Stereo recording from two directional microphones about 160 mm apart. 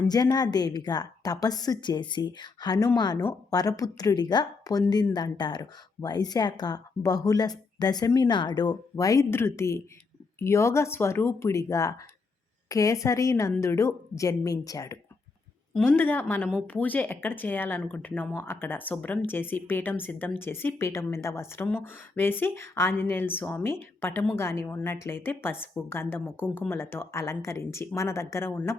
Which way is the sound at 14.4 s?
20° left (ahead or behind).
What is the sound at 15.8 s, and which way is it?
Speech, 10° left (ahead or behind).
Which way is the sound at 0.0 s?
25° left (ahead or behind).